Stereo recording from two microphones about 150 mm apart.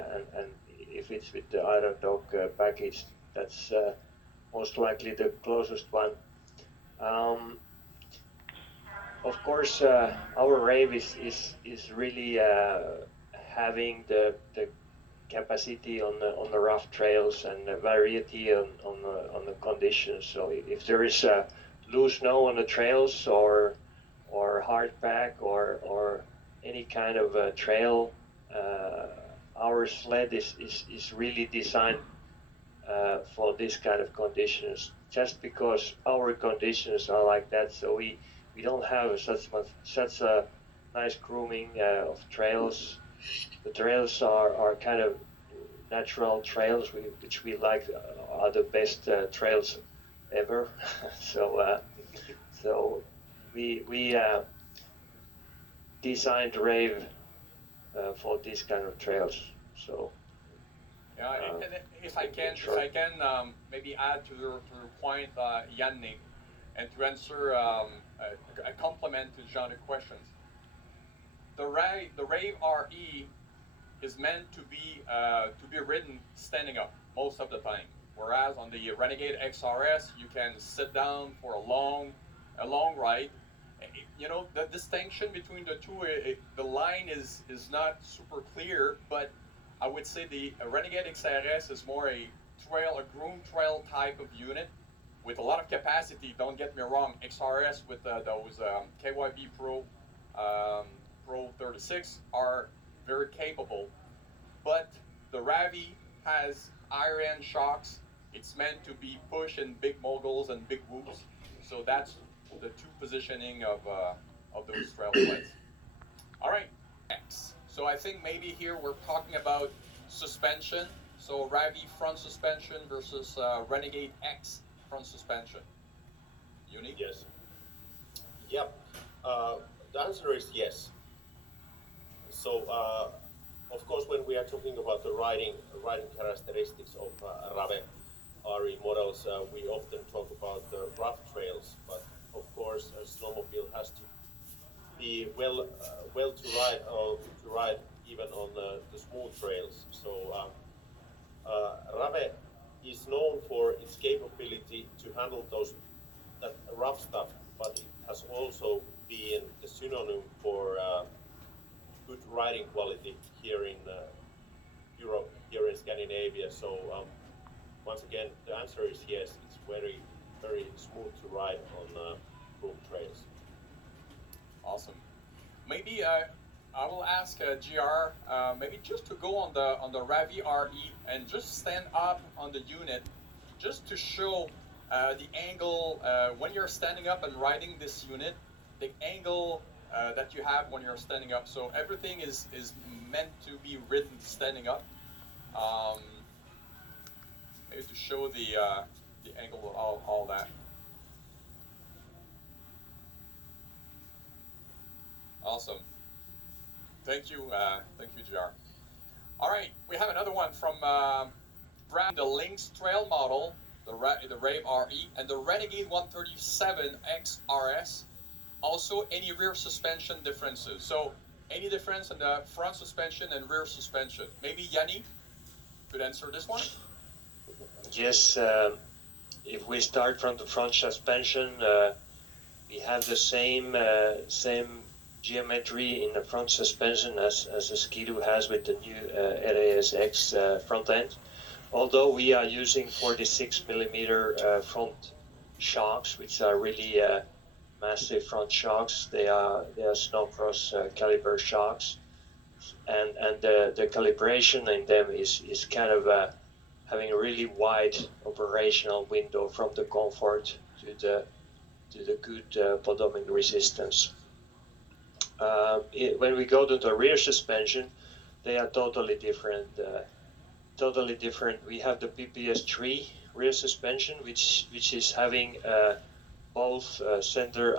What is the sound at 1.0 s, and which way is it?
Speech, 70° left (ahead or behind).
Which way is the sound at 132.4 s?
40° left (ahead or behind).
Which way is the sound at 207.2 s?
35° left (ahead or behind).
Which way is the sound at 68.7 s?
75° left (ahead or behind).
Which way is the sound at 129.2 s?
40° left (ahead or behind).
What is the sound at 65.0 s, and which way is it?
Speech, 65° left (ahead or behind).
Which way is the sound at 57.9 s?
55° left (ahead or behind).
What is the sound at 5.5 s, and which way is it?
Speech, 90° left.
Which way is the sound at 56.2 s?
50° left (ahead or behind).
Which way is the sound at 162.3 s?
40° left (ahead or behind).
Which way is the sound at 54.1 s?
50° left (ahead or behind).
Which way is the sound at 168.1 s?
40° left (ahead or behind).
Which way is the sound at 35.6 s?
65° left (ahead or behind).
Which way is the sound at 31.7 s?
55° left (ahead or behind).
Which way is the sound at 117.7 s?
35° left (ahead or behind).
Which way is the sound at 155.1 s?
40° left (ahead or behind).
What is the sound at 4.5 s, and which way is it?
Speech, 65° left (ahead or behind).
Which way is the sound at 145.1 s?
35° left (ahead or behind).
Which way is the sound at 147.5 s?
30° left (ahead or behind).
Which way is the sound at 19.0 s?
50° left (ahead or behind).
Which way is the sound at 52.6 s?
30° left (ahead or behind).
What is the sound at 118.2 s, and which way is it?
A man's voice, 40° left (ahead or behind).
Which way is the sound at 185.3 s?
40° left (ahead or behind).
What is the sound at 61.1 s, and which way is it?
A man's voice, 65° left (ahead or behind).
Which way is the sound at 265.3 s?
35° left (ahead or behind).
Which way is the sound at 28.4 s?
60° left (ahead or behind).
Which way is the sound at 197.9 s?
35° left (ahead or behind).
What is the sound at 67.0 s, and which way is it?
Speech, 65° left (ahead or behind).